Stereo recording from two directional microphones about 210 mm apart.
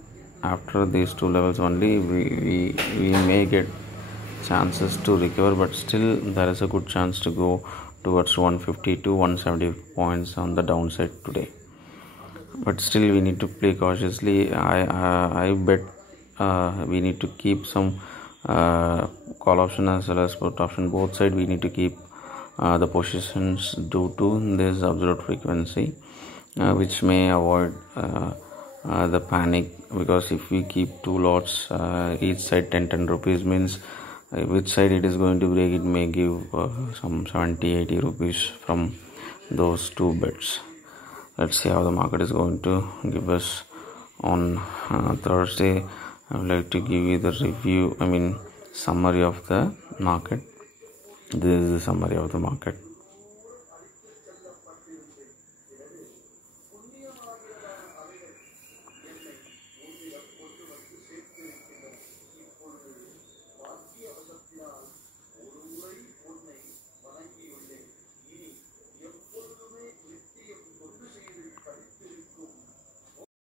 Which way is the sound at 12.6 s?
10° left (ahead or behind).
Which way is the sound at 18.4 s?
10° left (ahead or behind).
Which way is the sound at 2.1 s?
45° left (ahead or behind).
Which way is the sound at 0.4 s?
10° left (ahead or behind).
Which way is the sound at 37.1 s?
5° left (ahead or behind).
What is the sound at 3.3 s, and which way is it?
Speech, 10° left (ahead or behind).